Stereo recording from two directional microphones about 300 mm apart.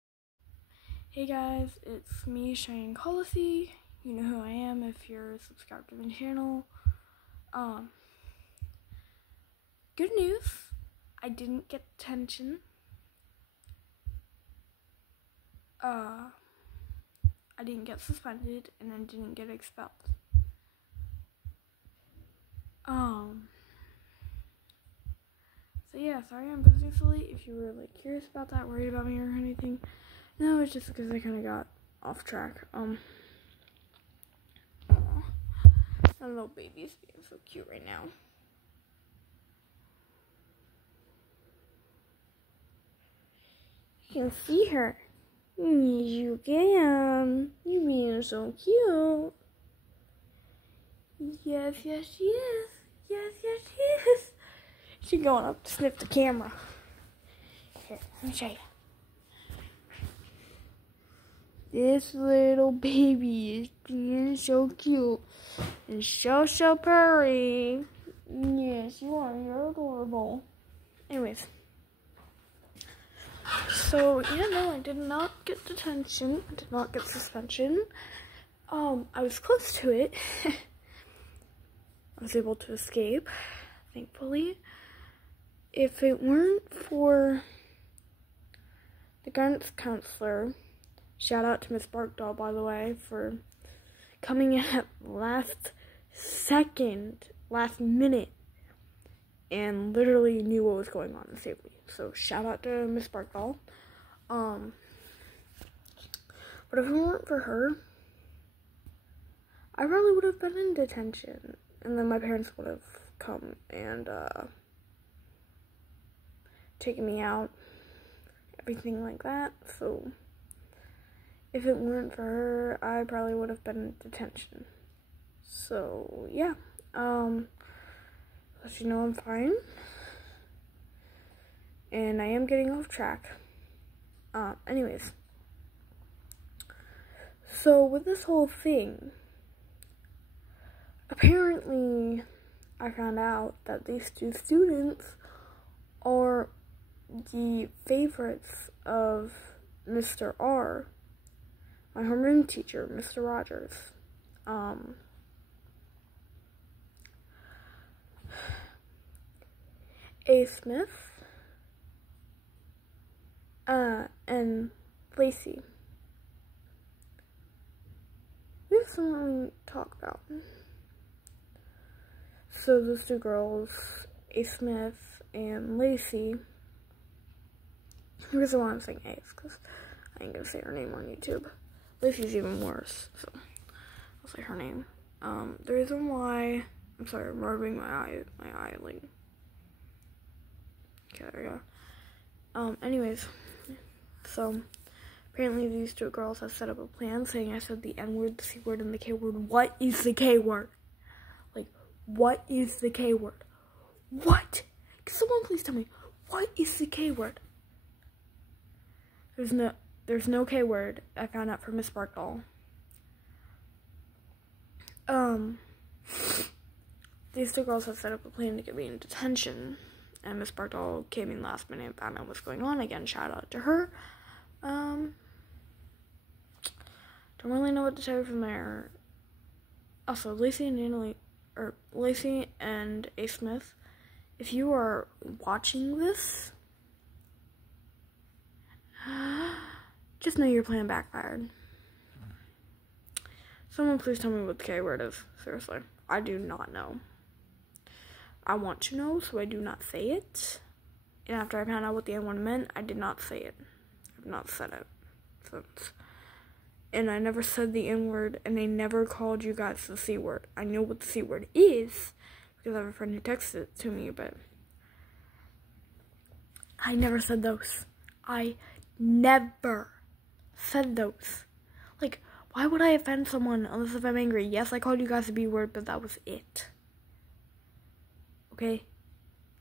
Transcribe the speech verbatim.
Hey guys, it's me, Cheyenne Colosy. You know who I am if you're subscribed to my channel. Um, good news, I didn't get detention. Uh, I didn't get suspended, and I didn't get expelled. Um, so yeah, sorry I'm posting so late. If you were like curious about that, worried about me or anything. No, it's just because I kind of got off track. Um, aw, my little baby's being so cute right now. You can see her. Yes, you can. You're being so cute. Yes, yes, she is. Yes, yes, she is. She's going up to sniff the camera. Here, let me show you. This little baby is being so cute and so, so purry. Yes, you are. You're adorable. Anyways. So, yeah, no, I did not get detention. I did not get suspension. Um, I was close to it. I was able to escape, thankfully. If it weren't for the guidance counselor, shout out to Miss Barkdoll, by the way, for coming in at last second, last minute, and literally knew what was going on and saved me. So shout out to Miss Barkdoll. Um, but if it weren't for her, I probably would have been in detention, and then my parents would have come and uh, taken me out, everything like that. So if it weren't for her, I probably would have been in detention. So, yeah. Um, let you know I'm fine. And I am getting off track. Um, anyways. So, with this whole thing, apparently, I found out that these two students are the favorites of Mister R, my homeroom teacher, Mister Rogers. Um, A. Smith, uh, and Lacey. We have something to talk about. So those two girls, A. Smith and Lacey. The reason why I'm saying A is because I ain't gonna say her name on YouTube. Lacey's even worse, so I'll say her name. Um, the reason why, I'm sorry, I'm rubbing my eye, my eye, like, okay, there we go. Um, anyways, so, apparently these two girls have set up a plan saying I said the N word, the C word, and the K word. What is the K word? Like, what is the K word? What? Can someone please tell me, what is the K word? There's no, there's no K word. I found out from Miss Barkdoll. Um, these two girls have set up a plan to get me in detention, and Miss Barkdoll came in last minute and found out what's going on. Again, shout out to her. Um, don't really know what to tell you from there. Also, Lacey and Natalie, or Lacey and A. Smith, if you are watching this, just know your plan backfired. Someone please tell me what the K word is. Seriously. I do not know. I want to know, so I do not say it. And after I found out what the N word meant, I did not say it. I've not said it since. And I never said the N word, and I never called you guys the C word. I know what the C word is, because I have a friend who texted it to me, but I never said those. I never said those. Like, why would I offend someone unless if I'm angry? Yes, I called you guys the B word, but that was it. Okay?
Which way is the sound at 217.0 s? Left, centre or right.
Centre.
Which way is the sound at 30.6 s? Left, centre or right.
Centre.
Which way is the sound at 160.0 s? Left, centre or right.
Centre.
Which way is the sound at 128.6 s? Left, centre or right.
Centre.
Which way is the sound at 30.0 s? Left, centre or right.
Centre.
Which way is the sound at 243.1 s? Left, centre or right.
Centre.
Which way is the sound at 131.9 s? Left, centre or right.
Centre.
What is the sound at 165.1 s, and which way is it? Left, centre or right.
A woman's voice, centre.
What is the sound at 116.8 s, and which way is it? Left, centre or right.
Speech, centre.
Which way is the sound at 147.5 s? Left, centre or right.
Centre.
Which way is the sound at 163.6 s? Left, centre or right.
Centre.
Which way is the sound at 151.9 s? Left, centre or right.
Centre.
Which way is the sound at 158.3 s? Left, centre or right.
Centre.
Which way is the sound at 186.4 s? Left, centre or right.
Centre.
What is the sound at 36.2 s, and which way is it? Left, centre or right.
Speech, centre.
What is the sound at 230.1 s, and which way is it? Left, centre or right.
Speech, centre.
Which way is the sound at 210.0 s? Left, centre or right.
Centre.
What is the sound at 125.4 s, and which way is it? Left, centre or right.
A woman's voice, centre.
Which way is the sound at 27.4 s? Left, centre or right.
Centre.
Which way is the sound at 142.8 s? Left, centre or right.
Centre.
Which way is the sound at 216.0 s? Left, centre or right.
Centre.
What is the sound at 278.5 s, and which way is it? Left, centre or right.
A woman's voice, centre.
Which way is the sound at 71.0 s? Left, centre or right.
Centre.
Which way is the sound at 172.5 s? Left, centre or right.
Centre.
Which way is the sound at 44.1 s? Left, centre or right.
Centre.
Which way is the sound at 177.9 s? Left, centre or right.
Centre.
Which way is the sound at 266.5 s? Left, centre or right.
Centre.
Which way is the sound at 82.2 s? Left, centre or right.
Centre.